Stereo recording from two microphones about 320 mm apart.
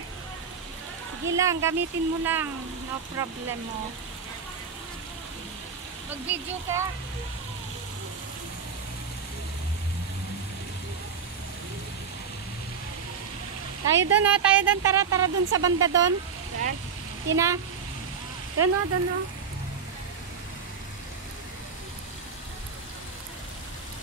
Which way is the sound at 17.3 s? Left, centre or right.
Centre.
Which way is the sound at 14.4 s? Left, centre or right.
Centre.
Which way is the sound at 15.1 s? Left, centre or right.
Right.